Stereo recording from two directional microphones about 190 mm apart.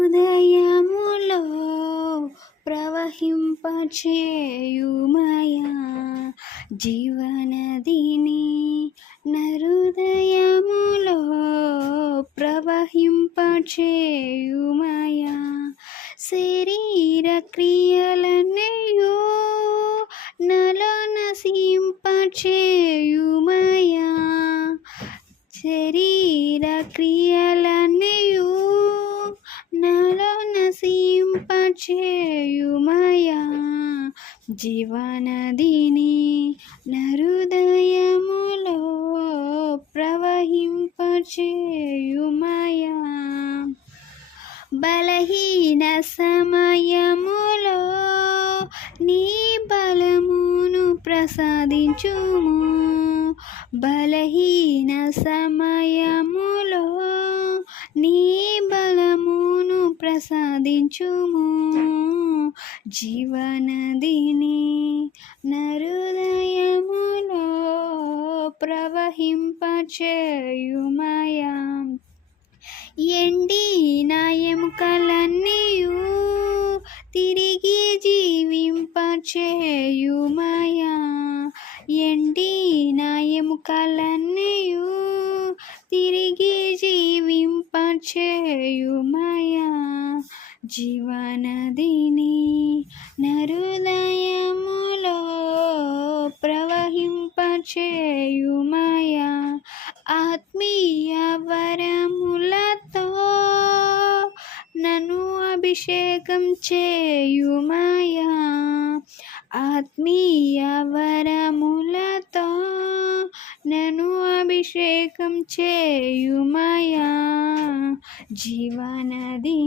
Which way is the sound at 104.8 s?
50° left (ahead or behind).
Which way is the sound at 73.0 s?
55° left (ahead or behind).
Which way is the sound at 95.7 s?
35° left (ahead or behind).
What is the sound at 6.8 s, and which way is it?
Music, 50° left (ahead or behind).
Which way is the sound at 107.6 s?
45° left (ahead or behind).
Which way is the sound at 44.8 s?
55° left (ahead or behind).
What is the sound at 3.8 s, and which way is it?
Child singing, 35° left (ahead or behind).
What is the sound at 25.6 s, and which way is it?
Female singing, 50° left (ahead or behind).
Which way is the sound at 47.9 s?
45° left (ahead or behind).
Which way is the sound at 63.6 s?
45° left (ahead or behind).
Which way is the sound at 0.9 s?
30° left (ahead or behind).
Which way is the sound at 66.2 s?
35° left (ahead or behind).